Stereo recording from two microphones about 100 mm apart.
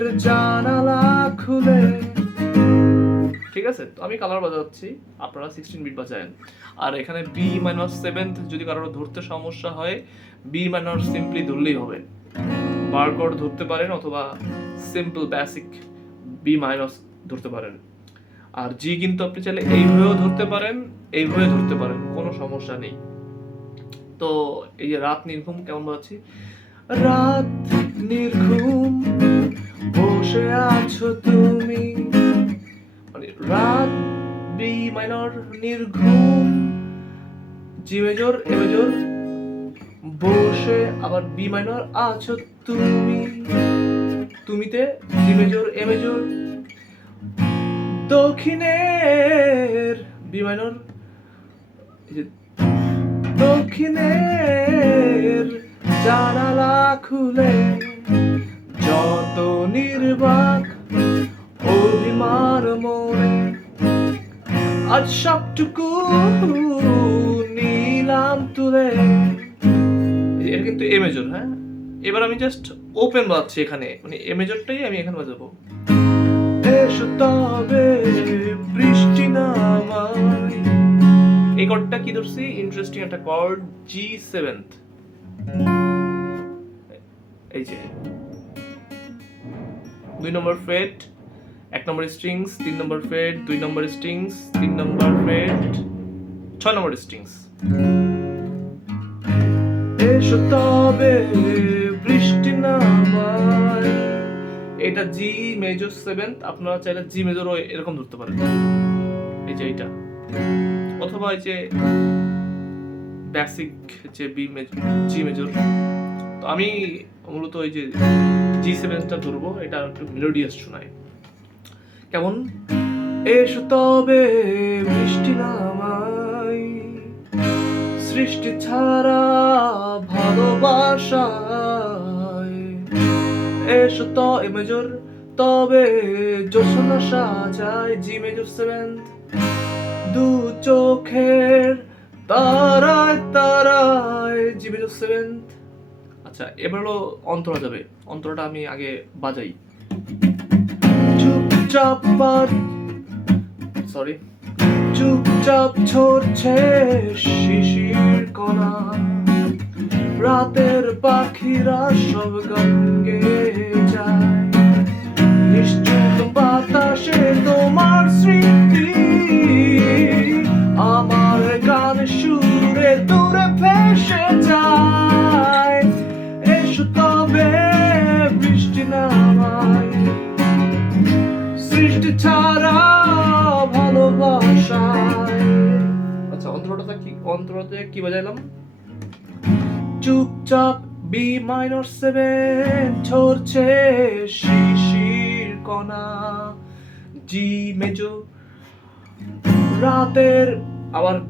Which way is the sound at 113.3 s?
10° left (ahead or behind).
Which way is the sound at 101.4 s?
15° left (ahead or behind).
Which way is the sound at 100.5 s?
20° left (ahead or behind).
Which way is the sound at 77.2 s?
15° left (ahead or behind).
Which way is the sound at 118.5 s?
10° left (ahead or behind).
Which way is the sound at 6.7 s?
5° left (ahead or behind).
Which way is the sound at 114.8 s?
30° left (ahead or behind).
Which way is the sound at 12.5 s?
30° left (ahead or behind).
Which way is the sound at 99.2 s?
30° left (ahead or behind).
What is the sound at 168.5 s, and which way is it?
Music, 30° left (ahead or behind).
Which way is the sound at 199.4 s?
30° left (ahead or behind).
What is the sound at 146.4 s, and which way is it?
Music, 10° left (ahead or behind).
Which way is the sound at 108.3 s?
40° left (ahead or behind).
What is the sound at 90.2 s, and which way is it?
Speech, 20° left (ahead or behind).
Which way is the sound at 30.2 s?
15° left (ahead or behind).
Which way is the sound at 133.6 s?
15° left (ahead or behind).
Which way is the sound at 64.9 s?
15° left (ahead or behind).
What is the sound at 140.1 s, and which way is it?
Music, 20° left (ahead or behind).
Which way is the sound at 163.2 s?
25° left (ahead or behind).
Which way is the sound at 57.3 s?
25° left (ahead or behind).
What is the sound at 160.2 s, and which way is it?
Music, 15° left (ahead or behind).